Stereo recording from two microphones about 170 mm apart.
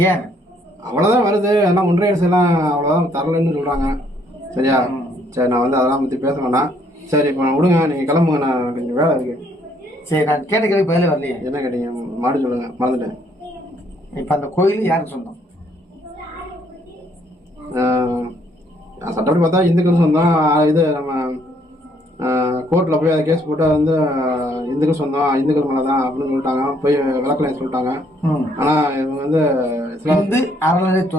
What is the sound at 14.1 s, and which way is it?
Speech, 15° left (ahead or behind).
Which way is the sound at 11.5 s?
20° right (ahead or behind).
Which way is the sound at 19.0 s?
15° right (ahead or behind).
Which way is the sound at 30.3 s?
15° left (ahead or behind).